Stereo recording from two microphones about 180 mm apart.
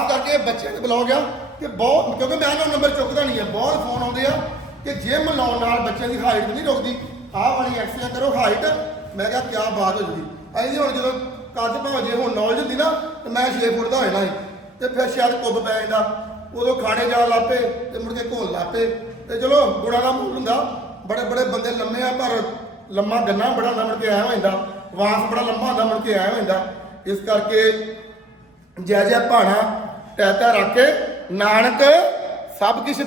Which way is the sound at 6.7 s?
20° right (ahead or behind).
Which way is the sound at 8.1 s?
15° right (ahead or behind).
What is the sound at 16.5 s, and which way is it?
A man's voice, 15° right (ahead or behind).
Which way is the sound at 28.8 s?
15° right (ahead or behind).